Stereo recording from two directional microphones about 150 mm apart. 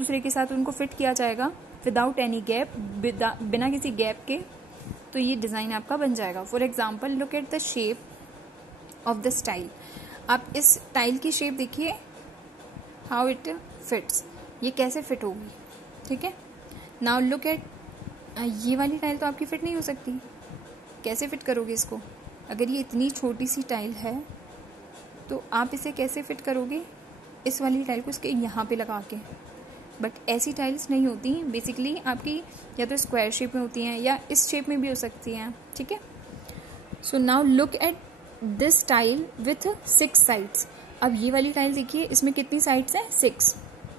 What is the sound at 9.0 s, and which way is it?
A woman's voice, 15° right (ahead or behind).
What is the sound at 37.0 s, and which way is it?
A woman's voice, 35° right (ahead or behind).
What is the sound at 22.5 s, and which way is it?
A woman's voice, 20° right (ahead or behind).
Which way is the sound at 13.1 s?
20° right (ahead or behind).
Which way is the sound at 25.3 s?
20° right (ahead or behind).